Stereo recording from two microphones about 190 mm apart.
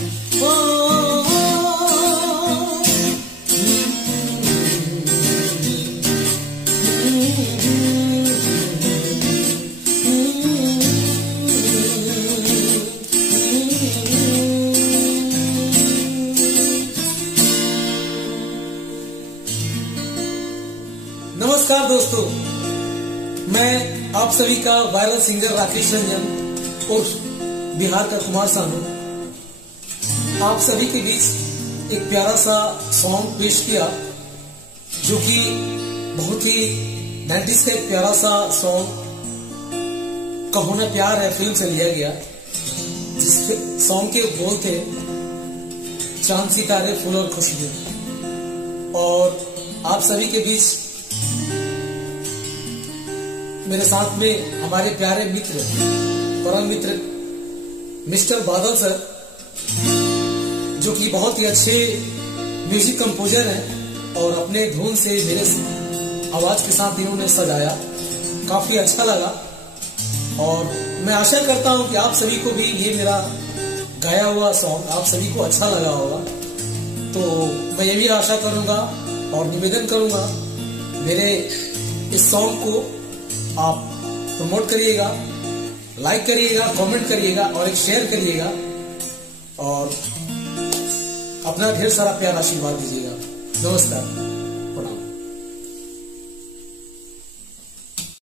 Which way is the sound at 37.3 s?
20° right (ahead or behind).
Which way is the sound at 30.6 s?
15° right (ahead or behind).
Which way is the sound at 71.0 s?
15° right (ahead or behind).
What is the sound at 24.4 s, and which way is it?
Speech, 20° right (ahead or behind).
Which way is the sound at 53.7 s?
20° right (ahead or behind).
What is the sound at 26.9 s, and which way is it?
Music, 20° right (ahead or behind).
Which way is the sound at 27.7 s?
15° right (ahead or behind).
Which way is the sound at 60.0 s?
5° left (ahead or behind).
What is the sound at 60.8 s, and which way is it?
Speech, 20° right (ahead or behind).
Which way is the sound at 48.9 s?
20° right (ahead or behind).